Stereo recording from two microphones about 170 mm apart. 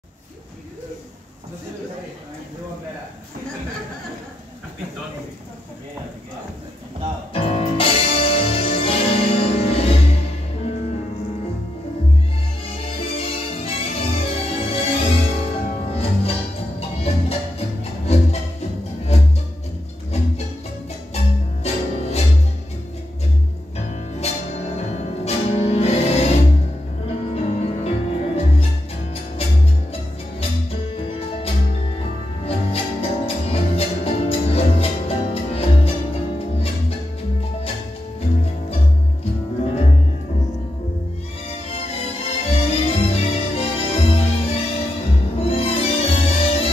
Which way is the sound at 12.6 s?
35° left (ahead or behind).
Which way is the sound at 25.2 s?
35° left (ahead or behind).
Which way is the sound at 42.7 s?
35° left (ahead or behind).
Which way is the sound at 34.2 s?
35° left (ahead or behind).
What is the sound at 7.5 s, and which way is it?
Music, 30° left (ahead or behind).